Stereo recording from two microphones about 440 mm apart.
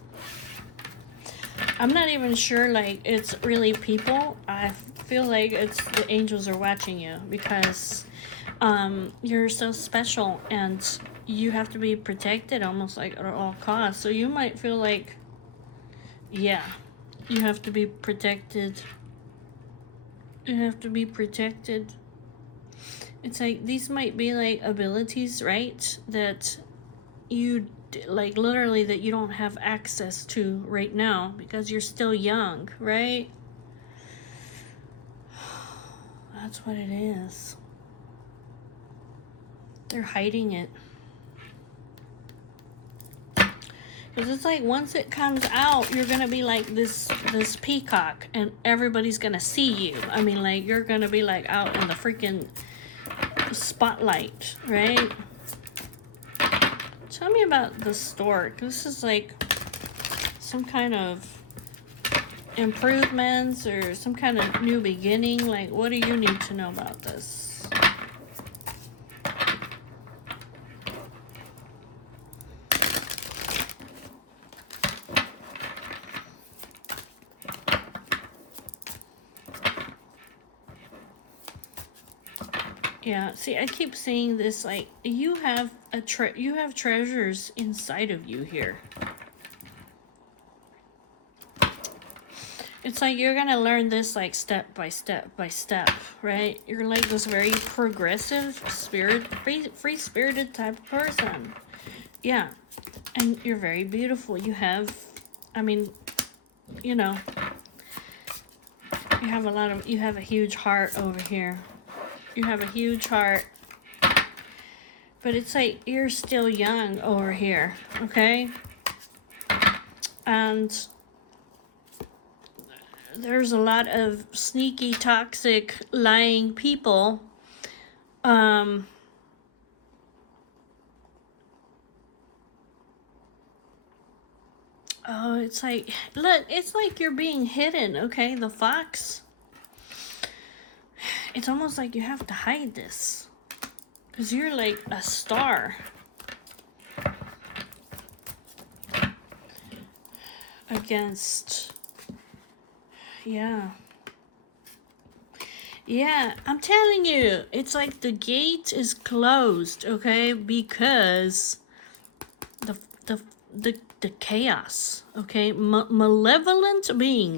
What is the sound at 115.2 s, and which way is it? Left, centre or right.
Speech, centre.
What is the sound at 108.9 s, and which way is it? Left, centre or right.
Dishes, centre.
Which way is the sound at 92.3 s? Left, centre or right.
Centre.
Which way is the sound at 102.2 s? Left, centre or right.
Centre.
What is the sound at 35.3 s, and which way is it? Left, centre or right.
Gasp, centre.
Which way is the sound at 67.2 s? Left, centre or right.
Centre.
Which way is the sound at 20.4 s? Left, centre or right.
Centre.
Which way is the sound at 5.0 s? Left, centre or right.
Centre.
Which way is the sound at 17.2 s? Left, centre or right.
Centre.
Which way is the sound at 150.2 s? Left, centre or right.
Centre.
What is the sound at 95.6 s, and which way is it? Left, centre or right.
Speech, centre.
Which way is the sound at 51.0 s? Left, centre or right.
Left.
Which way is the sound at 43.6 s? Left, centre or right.
Centre.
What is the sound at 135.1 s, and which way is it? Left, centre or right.
Speech, centre.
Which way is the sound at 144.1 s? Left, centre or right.
Centre.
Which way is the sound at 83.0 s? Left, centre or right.
Centre.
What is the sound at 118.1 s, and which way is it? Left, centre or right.
Speech, centre.